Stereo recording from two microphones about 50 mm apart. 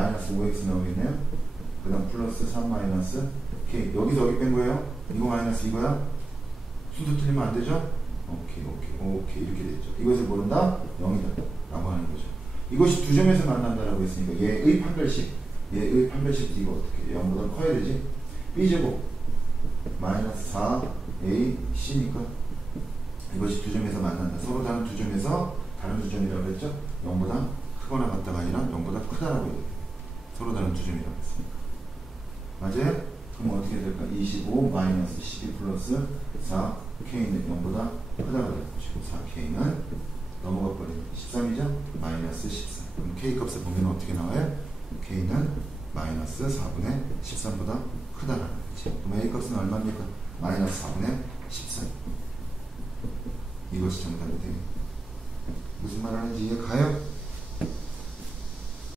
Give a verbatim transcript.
마이너스 오 엑스 나오겠네요. 그 다음 플러스 삼 마이너스 오케이. 여기서 여기 뺀 거예요. 이거 마이너스 이거야. 순서 틀리면 안 되죠? 오케이 오케이 오케이 이렇게 됐죠. 이것을 모른다? 영이다 라고 하는 거죠. 이것이 두 점에서 만난다라고 했으니까 얘의 판별식 얘의 판별식 이거 어떻게 영보다 커야 되지? b제곱 마이너스 사 에이 씨니까 이것이 두 점에서 만난다. 서로 다른 두 점에서 다른 두 점이라고 했죠? 영보다 크거나 같다가 아니라 영보다 크다라고 해요. 서로 다른 두 점이라고 했으니까. 맞아요? 그럼 어떻게 될까? 이십오 마이너스 십이 플러스 사 케이는 영보다 크다고 될 것이고 사 케이는 넘어가 버리면 십삼이죠? 마이너스 십삼. 그럼 K 값을 보면 어떻게 나와요? K는 마이너스 사분의 십삼보다 크다라는 거지. 그럼 A 값은 얼마입니까? 마이너스 사분의 십삼. 이것이 정답이 되겠다. 무슨 말 하는지 이해 가요?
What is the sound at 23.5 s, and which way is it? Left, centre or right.
A man's voice, centre.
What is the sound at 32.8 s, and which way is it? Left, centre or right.
A man's voice, centre.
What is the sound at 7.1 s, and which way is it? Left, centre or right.
Speech, centre.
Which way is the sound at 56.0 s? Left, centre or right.
Centre.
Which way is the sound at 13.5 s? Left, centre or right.
Centre.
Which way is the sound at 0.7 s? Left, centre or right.
Centre.